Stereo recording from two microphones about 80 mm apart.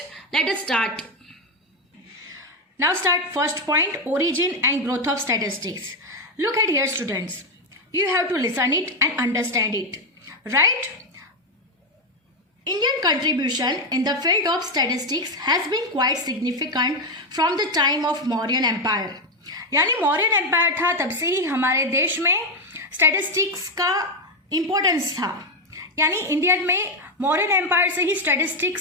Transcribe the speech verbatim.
Let us start. Now start first point, origin and growth of statistics. Look at here students. You have to listen it and understand it. Right? Indian contribution in the field of statistics has been quite significant from the time of Mauryan Empire. यानी Mauryan empire था तब से ही हमारे देश में statistics का importance था. यानी इंडिया में मौर्यन एम्पायर से ही स्टैटिस्टिक्स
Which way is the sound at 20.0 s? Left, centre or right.
Right.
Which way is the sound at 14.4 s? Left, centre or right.
Right.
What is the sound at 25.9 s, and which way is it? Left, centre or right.
A woman's voice, right.